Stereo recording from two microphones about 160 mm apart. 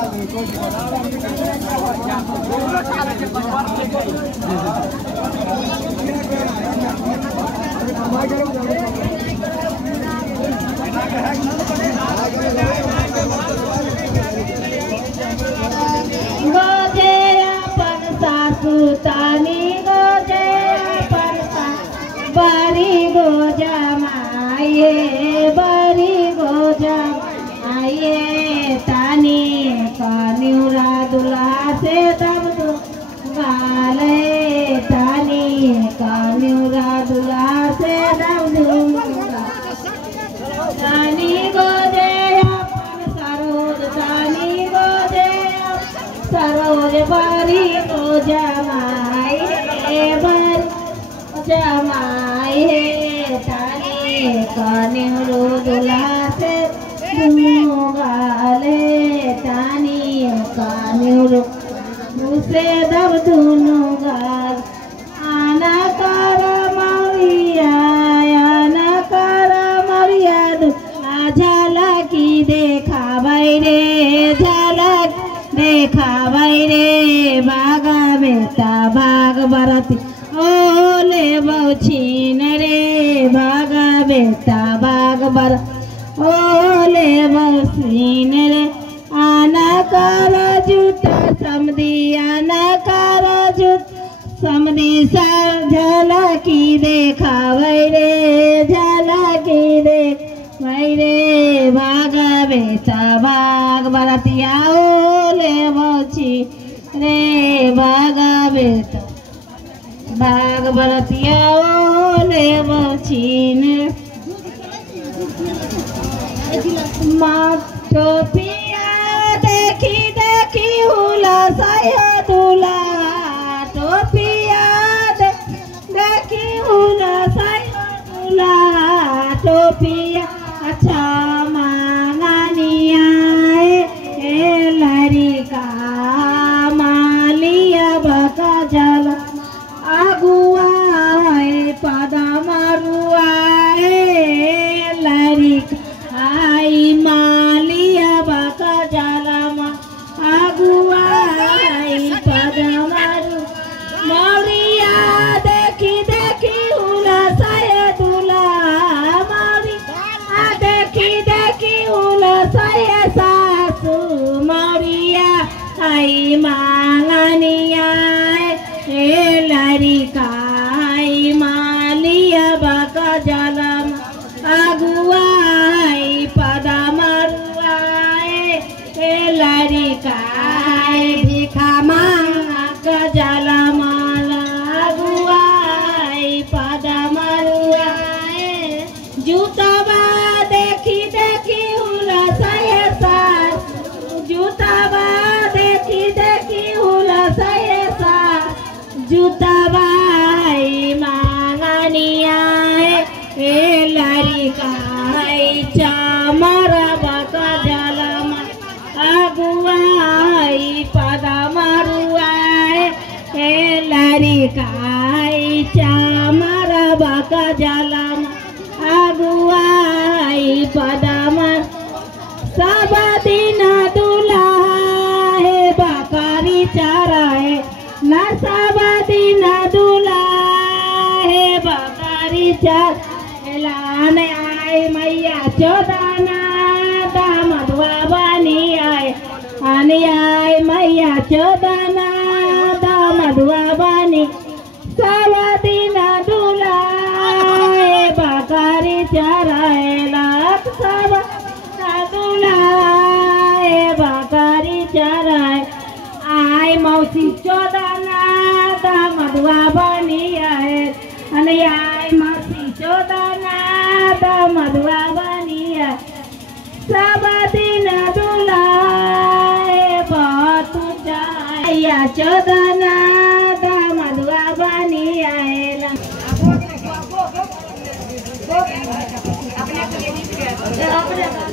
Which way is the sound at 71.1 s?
40° right (ahead or behind).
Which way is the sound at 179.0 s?
85° right.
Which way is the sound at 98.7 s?
50° right (ahead or behind).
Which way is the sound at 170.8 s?
90° right.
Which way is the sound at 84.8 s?
35° right (ahead or behind).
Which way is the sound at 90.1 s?
40° right (ahead or behind).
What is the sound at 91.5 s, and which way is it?
Music, 45° right (ahead or behind).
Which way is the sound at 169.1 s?
90° right.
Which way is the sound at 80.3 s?
40° right (ahead or behind).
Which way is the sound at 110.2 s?
40° right (ahead or behind).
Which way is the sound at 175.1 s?
65° right (ahead or behind).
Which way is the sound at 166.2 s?
90° right.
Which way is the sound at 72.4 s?
35° right (ahead or behind).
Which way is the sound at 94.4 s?
45° right (ahead or behind).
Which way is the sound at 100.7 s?
40° right (ahead or behind).